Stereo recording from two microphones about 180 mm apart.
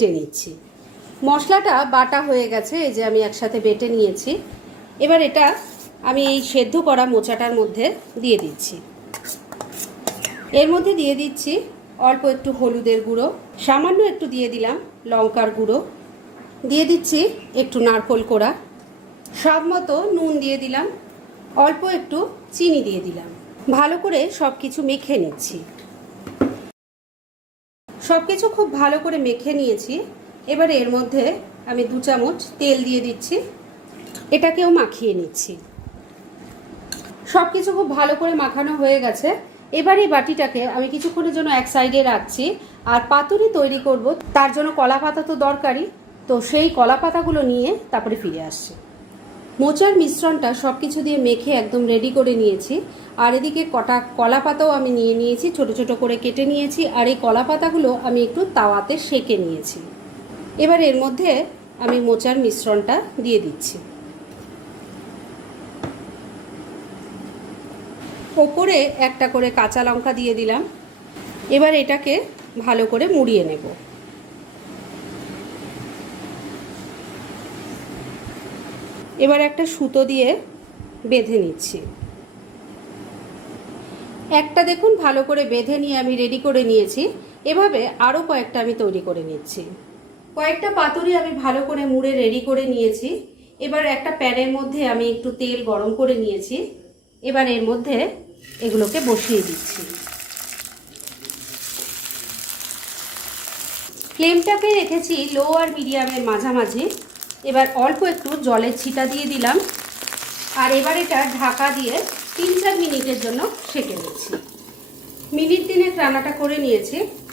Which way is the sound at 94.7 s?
Centre (ahead or behind).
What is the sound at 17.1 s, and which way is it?
A woman's voice, 30° right (ahead or behind).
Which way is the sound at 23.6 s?
40° right (ahead or behind).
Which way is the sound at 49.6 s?
25° right (ahead or behind).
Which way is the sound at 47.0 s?
15° right (ahead or behind).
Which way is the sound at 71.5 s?
45° right (ahead or behind).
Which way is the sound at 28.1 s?
45° right (ahead or behind).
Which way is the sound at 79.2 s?
50° right (ahead or behind).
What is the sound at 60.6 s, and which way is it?
A woman's voice, 55° right (ahead or behind).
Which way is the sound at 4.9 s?
45° right (ahead or behind).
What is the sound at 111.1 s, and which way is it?
Speech, 5° right (ahead or behind).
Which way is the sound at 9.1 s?
25° right (ahead or behind).